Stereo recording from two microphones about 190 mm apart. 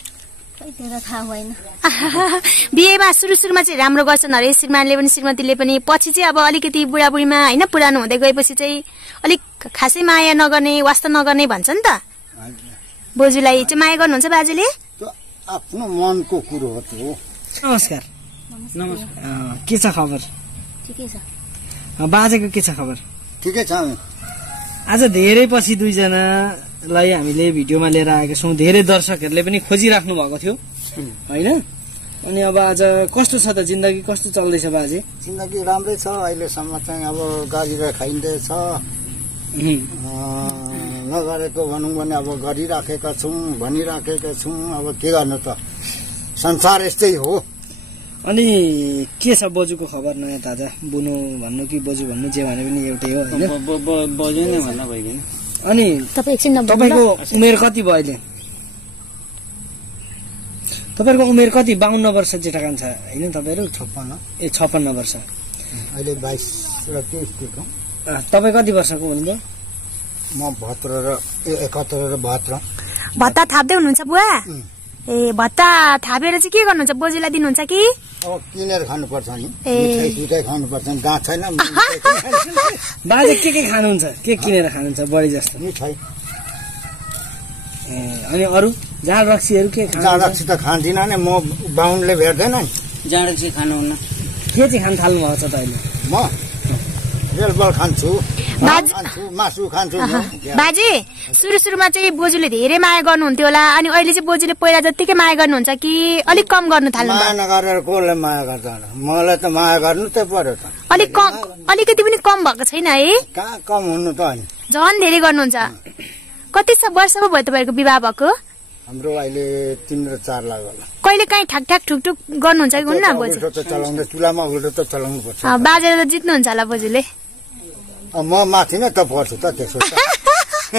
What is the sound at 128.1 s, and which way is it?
Speech, 15° right (ahead or behind).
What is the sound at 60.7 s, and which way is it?
Speech, 65° right (ahead or behind).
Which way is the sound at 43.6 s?
10° right (ahead or behind).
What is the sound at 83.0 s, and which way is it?
Speech, 60° right (ahead or behind).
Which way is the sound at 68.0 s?
65° right (ahead or behind).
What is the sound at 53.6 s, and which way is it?
Speech, 35° left (ahead or behind).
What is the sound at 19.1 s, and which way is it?
Speech, 60° right (ahead or behind).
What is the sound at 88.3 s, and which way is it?
Speech, 60° right (ahead or behind).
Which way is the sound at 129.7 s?
Centre (ahead or behind).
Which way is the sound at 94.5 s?
60° right (ahead or behind).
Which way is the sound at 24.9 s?
60° right (ahead or behind).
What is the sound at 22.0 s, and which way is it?
Speech, 60° right (ahead or behind).